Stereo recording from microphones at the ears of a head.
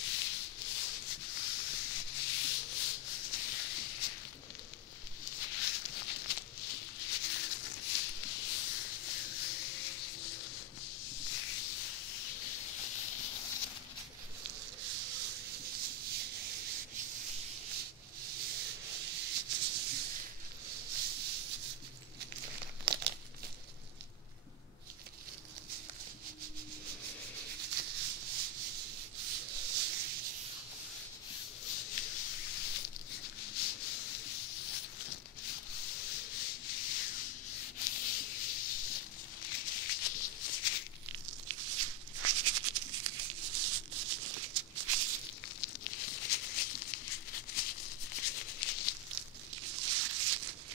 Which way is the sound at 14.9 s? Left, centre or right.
Right.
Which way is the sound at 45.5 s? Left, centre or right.
Left.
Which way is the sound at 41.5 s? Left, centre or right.
Right.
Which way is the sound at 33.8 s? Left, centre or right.
Left.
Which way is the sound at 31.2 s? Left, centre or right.
Left.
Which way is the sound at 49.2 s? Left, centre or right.
Right.